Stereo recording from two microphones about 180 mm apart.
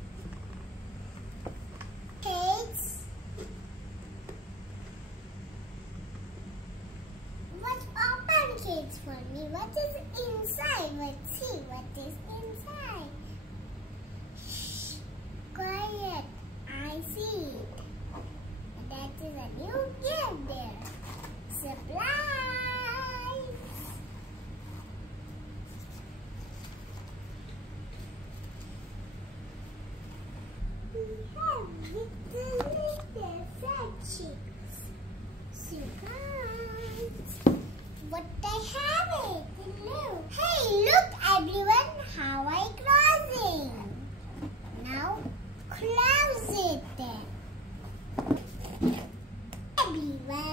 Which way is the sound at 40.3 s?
40° right (ahead or behind).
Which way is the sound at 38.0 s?
Centre (ahead or behind).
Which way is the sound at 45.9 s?
35° right (ahead or behind).